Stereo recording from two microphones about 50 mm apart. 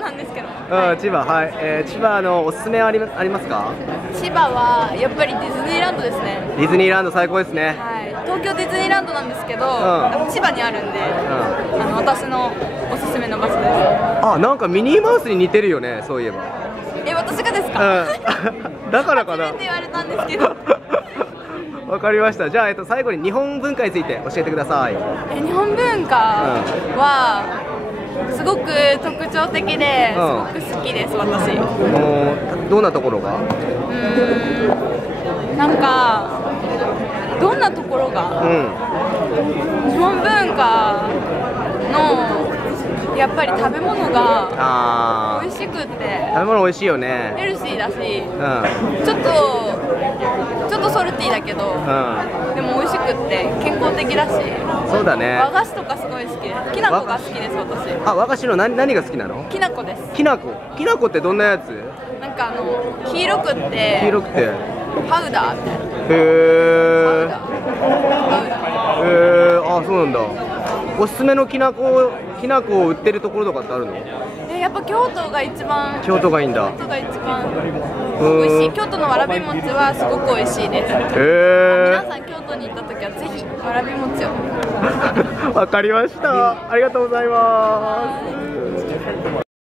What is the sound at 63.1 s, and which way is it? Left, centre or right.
Speech, centre.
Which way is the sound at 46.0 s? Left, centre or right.
Centre.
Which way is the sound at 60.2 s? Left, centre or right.
Centre.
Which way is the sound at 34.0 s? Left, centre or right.
Centre.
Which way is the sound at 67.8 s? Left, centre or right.
Left.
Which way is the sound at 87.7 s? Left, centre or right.
Left.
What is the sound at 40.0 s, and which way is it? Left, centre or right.
Speech, centre.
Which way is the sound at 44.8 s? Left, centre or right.
Centre.